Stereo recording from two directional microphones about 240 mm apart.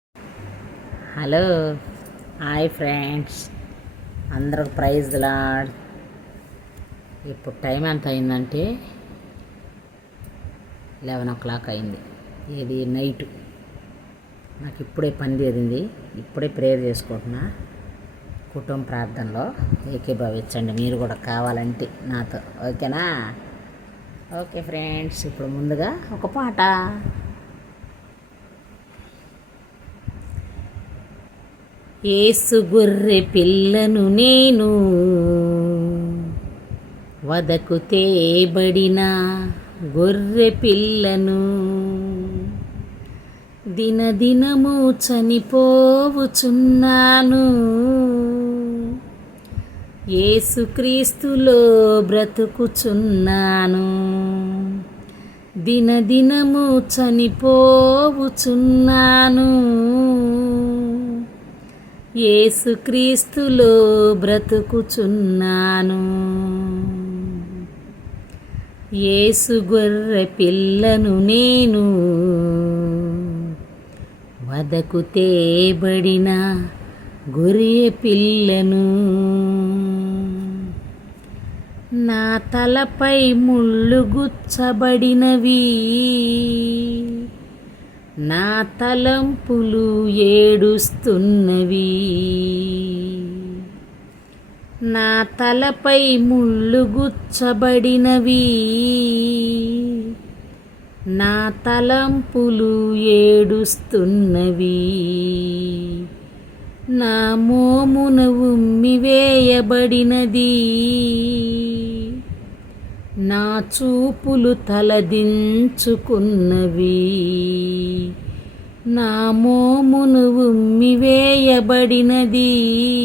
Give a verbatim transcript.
Hello hi friends, అందరికి praise the lord. ఇప్పుడు time ఎంత అయిందంటే లెవెన్ ఓ క్లాక్ అయింది. ఇది నైట్. నాకు ఇప్పుడే పని తీరింది, ఇప్పుడే ప్రేయర్ చేసుకుంటున్నా. కుటుంబ ప్రార్థనలో ఏకీభవించండి మీరు కూడా కావాలంటే నాతో, ఓకేనా? ఓకే ఫ్రెండ్స్, ఇప్పుడు ముందుగా ఒక పాట. యేసు గొర్రె పిల్లను నేను, వదకు తేబడిన గొర్రె పిల్లను, దినదినము చనిపోవుచున్నాను, యేసుక్రీస్తులో బ్రతుకుచున్నాను, దినదినము చనిపోవుచున్నాను, యేసుక్రీస్తులో బ్రతుకుచున్నాను. యేసు గొర్రె పిల్లను నేను, వదకు తేబడిన గొర్రె పిల్లను, నా తలపై ముళ్ళు గుచ్చబడినవి, నా తలంపులు ఏడుస్తున్నవి, నా తలపై ముళ్ళు గుచ్చబడినవి, నా తలంపులు ఏడుస్తున్నవి, నా మోమున ఉమ్మివేయబడినది, నా చూపులు తలదించుకున్నవి, నా మోమును ఉమ్మివేయబడినది.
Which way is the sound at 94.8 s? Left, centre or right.
Centre.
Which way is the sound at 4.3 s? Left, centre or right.
Centre.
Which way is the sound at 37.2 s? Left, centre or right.
Centre.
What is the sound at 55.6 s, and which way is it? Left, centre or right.
Music, centre.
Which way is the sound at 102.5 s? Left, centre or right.
Centre.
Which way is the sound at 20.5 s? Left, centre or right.
Centre.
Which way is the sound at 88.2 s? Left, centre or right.
Centre.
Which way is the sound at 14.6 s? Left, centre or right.
Centre.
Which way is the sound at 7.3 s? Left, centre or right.
Centre.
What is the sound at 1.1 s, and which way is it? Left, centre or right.
Speech, centre.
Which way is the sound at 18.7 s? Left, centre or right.
Centre.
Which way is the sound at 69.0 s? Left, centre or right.
Centre.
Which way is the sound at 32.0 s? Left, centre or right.
Centre.